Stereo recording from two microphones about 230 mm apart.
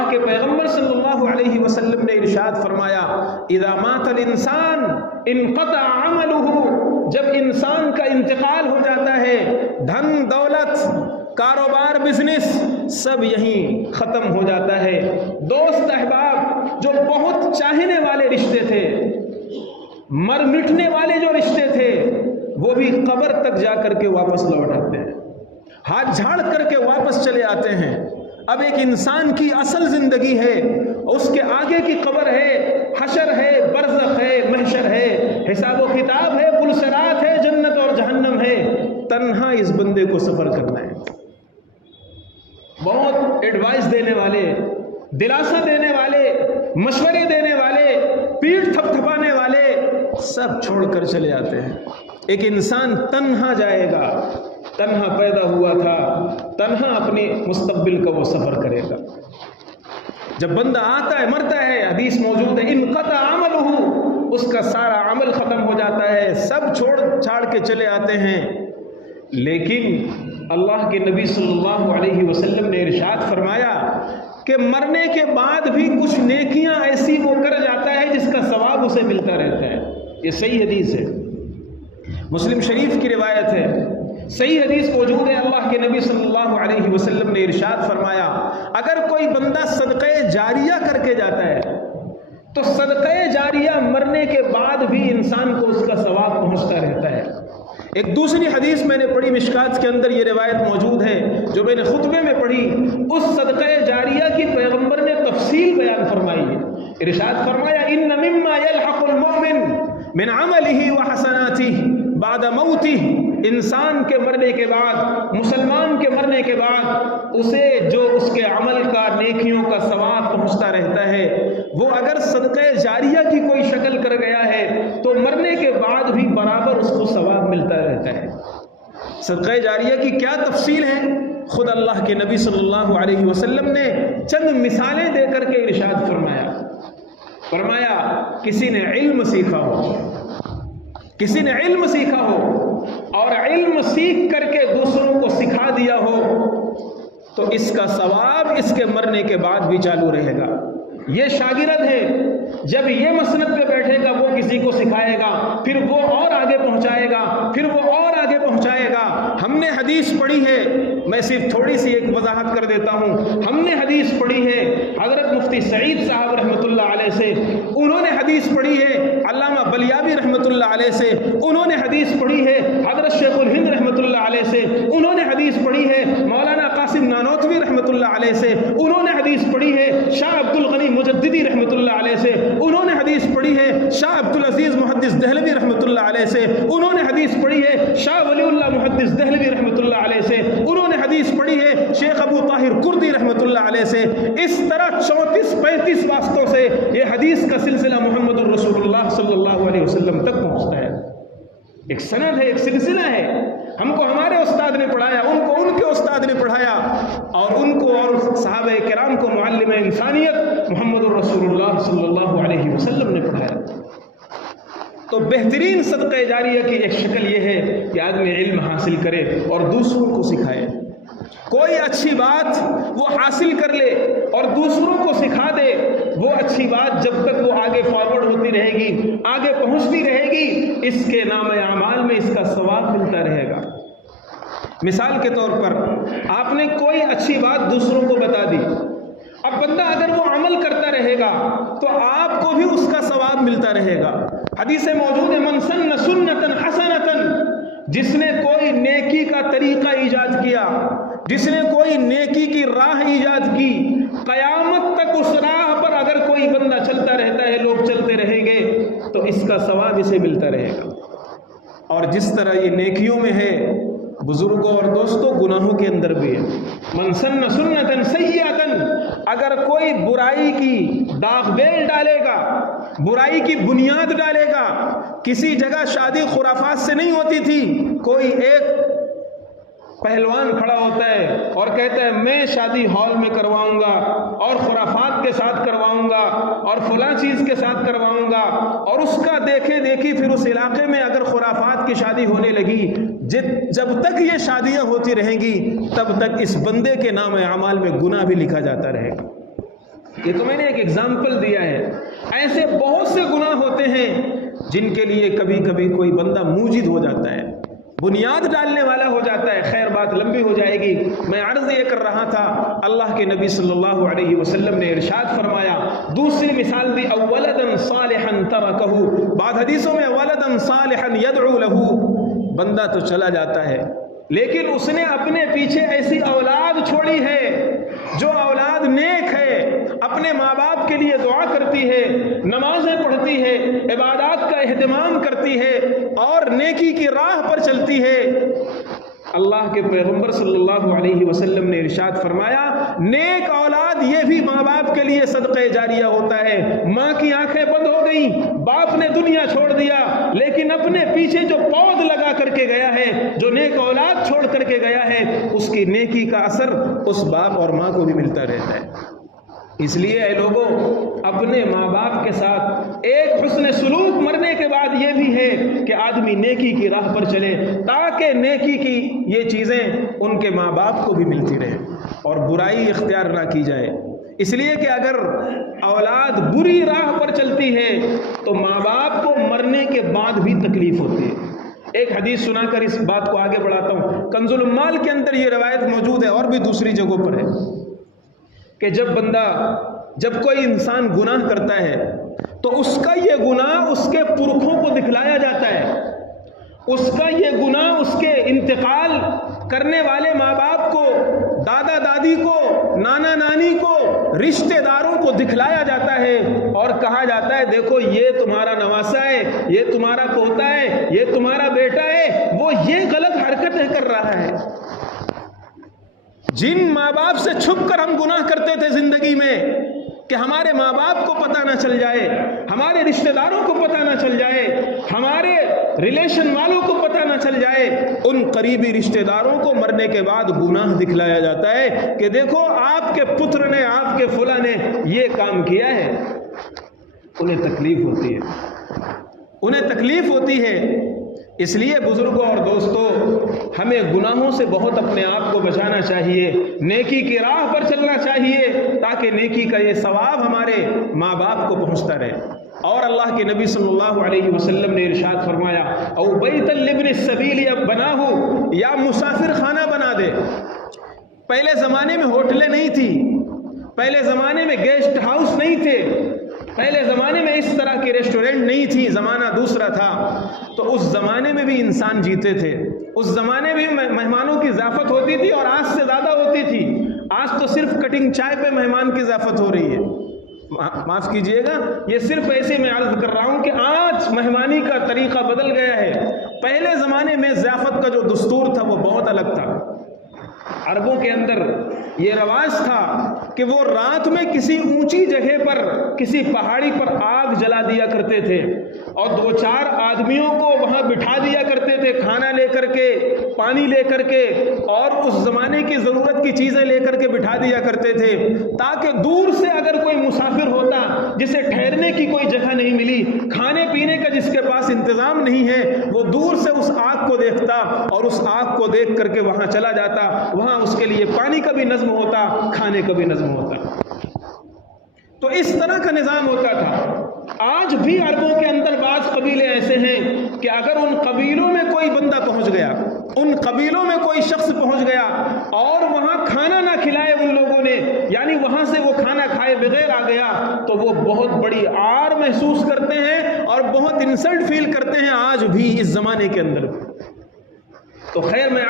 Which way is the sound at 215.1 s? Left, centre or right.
Left.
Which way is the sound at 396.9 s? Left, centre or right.
Left.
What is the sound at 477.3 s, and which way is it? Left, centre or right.
A man's voice, left.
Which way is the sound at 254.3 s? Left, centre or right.
Left.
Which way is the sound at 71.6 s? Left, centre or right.
Left.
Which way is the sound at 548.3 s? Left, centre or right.
Left.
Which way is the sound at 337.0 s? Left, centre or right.
Left.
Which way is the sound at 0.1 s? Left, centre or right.
Left.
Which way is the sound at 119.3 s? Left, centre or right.
Left.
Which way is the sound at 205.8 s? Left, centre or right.
Left.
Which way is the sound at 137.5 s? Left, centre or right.
Left.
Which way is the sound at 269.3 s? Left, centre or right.
Left.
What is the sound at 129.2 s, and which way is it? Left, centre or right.
A man's voice, left.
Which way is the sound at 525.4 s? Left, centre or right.
Left.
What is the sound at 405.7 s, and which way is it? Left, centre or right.
A man's voice, left.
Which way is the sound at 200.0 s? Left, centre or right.
Left.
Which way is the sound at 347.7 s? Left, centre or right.
Left.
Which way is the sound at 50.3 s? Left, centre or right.
Left.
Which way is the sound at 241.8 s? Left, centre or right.
Left.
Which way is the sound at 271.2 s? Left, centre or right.
Left.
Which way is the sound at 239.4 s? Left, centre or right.
Left.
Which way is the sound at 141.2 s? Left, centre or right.
Left.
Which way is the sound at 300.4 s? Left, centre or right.
Left.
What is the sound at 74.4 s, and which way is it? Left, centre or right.
A man's voice, left.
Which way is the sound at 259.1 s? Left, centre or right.
Left.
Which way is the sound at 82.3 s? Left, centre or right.
Left.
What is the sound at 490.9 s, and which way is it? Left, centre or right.
A man's voice, left.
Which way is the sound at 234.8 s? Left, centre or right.
Left.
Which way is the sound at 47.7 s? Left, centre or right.
Left.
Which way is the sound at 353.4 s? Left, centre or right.
Left.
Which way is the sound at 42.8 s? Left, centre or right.
Left.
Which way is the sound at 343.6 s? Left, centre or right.
Left.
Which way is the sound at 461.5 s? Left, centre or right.
Left.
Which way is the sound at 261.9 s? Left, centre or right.
Left.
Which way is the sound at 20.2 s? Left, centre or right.
Left.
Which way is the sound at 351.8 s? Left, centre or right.
Left.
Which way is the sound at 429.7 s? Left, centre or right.
Left.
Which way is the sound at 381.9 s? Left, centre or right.
Left.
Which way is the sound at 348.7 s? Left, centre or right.
Left.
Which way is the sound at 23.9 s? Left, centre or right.
Left.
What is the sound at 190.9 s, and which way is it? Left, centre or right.
A man's voice, left.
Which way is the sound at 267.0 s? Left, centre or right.
Left.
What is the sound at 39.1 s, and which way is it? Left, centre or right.
A man's voice, left.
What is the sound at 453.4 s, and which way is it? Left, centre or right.
A man's voice, left.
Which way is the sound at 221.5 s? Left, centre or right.
Left.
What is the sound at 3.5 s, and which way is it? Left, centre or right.
A man's voice, left.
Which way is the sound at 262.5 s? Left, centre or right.
Left.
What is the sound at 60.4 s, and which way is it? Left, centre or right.
A man's voice, left.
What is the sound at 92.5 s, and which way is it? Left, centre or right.
A man's voice, left.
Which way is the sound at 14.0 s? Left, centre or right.
Left.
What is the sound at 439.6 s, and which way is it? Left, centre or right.
A man's voice, left.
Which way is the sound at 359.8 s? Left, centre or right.
Left.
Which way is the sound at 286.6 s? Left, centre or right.
Left.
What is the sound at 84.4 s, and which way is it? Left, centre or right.
A man's voice, left.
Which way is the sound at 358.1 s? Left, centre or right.
Left.